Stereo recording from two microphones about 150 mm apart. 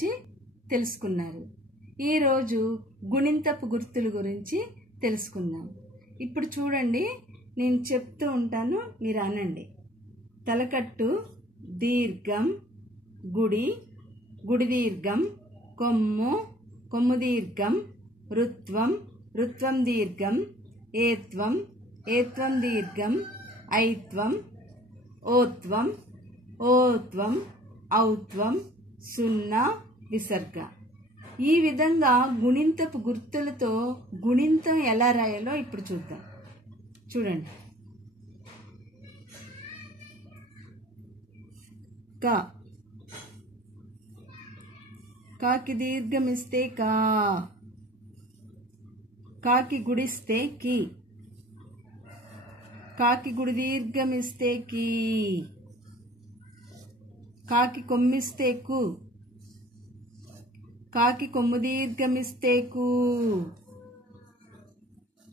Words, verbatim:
గురించి తెలుసుకున్నారు. ఈరోజు గుణింతపు గుర్తుల గురించి తెలుసుకుందాం. ఇప్పుడు చూడండి, నేను చెప్తూ ఉంటాను, మీరు అనండి. తలకట్టు, దీర్ఘం, గుడి, గుడి దీర్ఘం, కొమ్ము, కొమ్ము దీర్ఘం, రుత్వం, రుత్వం దీర్ఘం, ఏత్వం, ఏత్వం దీర్ఘం, ఐత్వం, ఓత్వం, ఓత్వం, ఔత్వం, సున్నా, విసర్గ. ఈ విధంగా గుణింతపు గుర్తులతో గుణింతం ఎలా రాయాలో ఇప్పుడు చూద్దాం. చూడండి, క, కాకి దీర్ఘం ఇస్తే కా, కాకి గుడిస్తే కి, కాకి గుడి దీర్ఘం ఇస్తే కీ, కాకి కొమ్మిస్తే కు, కాకి కొమ్ము దీర్ఘమిస్తే కు,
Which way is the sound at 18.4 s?
80° right.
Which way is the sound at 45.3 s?
70° right (ahead or behind).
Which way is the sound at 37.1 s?
75° right (ahead or behind).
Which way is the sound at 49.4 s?
65° right (ahead or behind).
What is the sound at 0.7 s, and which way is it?
A woman's voice, 65° right (ahead or behind).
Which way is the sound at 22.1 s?
70° right (ahead or behind).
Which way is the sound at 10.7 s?
70° right (ahead or behind).